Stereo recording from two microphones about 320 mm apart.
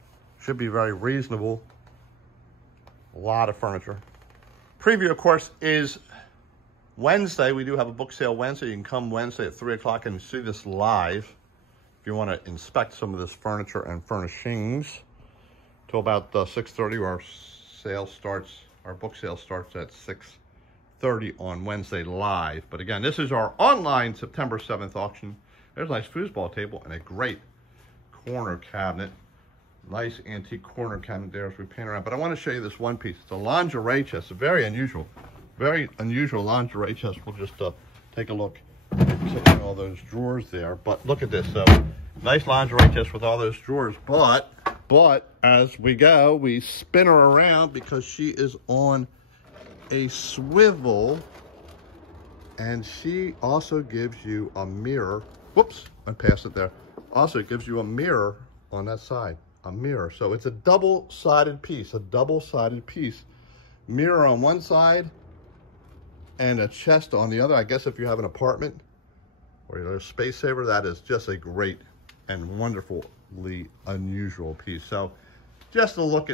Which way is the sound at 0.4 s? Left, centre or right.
Centre.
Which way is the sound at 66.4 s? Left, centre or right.
Centre.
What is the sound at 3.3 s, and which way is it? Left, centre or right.
A man's voice, centre.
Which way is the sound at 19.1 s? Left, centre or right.
Centre.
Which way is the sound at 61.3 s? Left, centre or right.
Centre.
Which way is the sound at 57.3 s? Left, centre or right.
Centre.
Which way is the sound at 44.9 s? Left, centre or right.
Left.